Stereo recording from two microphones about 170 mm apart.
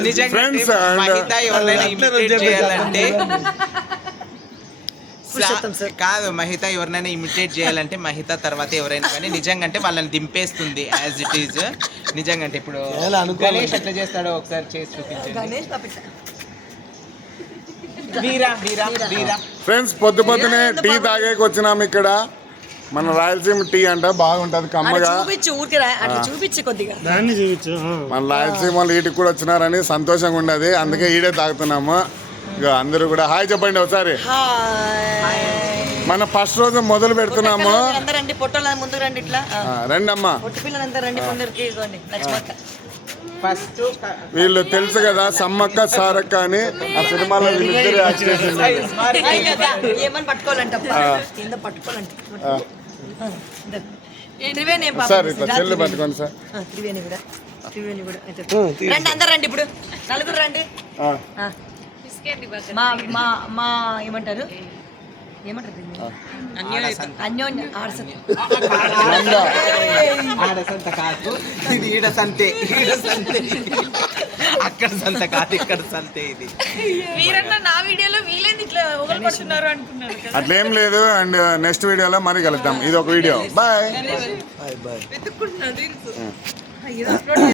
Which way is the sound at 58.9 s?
Centre (ahead or behind).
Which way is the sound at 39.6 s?
10° left (ahead or behind).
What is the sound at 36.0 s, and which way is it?
A man's voice, 10° left (ahead or behind).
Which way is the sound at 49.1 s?
5° right (ahead or behind).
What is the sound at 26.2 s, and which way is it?
Speech, 30° right (ahead or behind).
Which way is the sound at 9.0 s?
20° right (ahead or behind).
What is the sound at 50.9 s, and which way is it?
A man's voice, 10° left (ahead or behind).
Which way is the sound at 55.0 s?
10° left (ahead or behind).